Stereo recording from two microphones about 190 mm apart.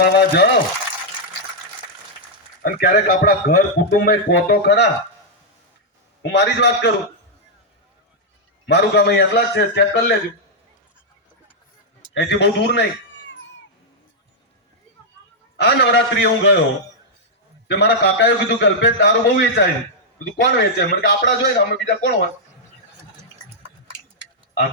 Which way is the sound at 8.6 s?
65° left (ahead or behind).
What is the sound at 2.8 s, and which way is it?
A man's voice, 55° left (ahead or behind).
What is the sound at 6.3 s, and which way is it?
A man's voice, 65° left (ahead or behind).